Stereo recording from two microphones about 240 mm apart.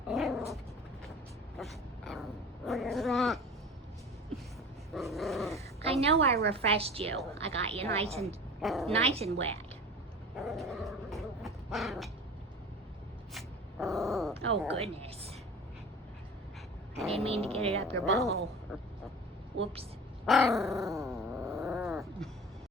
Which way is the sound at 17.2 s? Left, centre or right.
Right.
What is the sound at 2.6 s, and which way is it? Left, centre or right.
Dog, centre.